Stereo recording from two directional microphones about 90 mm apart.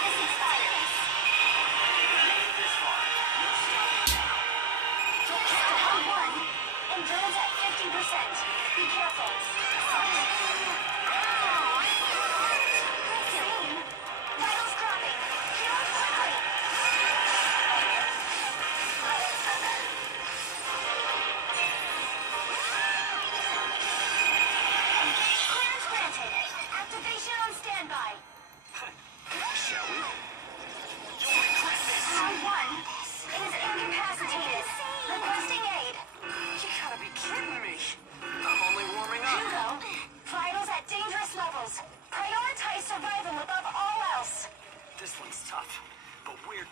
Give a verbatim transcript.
Endurance at fifty percent. Be careful. Vitals dropping. Heal up quickly. Clearance granted. Activation on standby. Shall we? You'll regret this. Round one is incapacitated. Requesting aid. You gotta be kidding me. I'm only warming up. Hugo, vitals at dangerous levels. Prioritize survival above all else. This one's tough, but we're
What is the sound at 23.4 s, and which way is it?
Music, 50° right (ahead or behind).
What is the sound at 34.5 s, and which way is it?
Music, 10° right (ahead or behind).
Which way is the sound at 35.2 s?
10° right (ahead or behind).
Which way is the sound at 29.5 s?
40° right (ahead or behind).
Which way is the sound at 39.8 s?
10° right (ahead or behind).